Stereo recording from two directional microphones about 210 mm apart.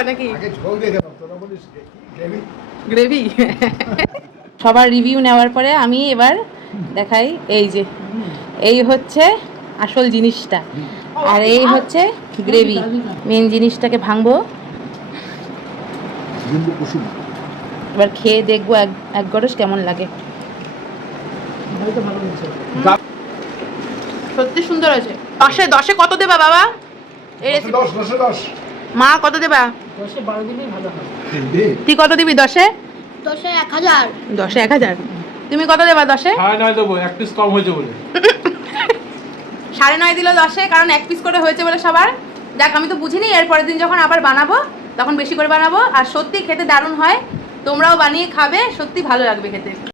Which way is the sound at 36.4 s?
20° left (ahead or behind).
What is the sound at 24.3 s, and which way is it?
Speech, 20° left (ahead or behind).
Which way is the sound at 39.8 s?
15° left (ahead or behind).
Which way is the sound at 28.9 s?
5° left (ahead or behind).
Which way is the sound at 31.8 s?
5° left (ahead or behind).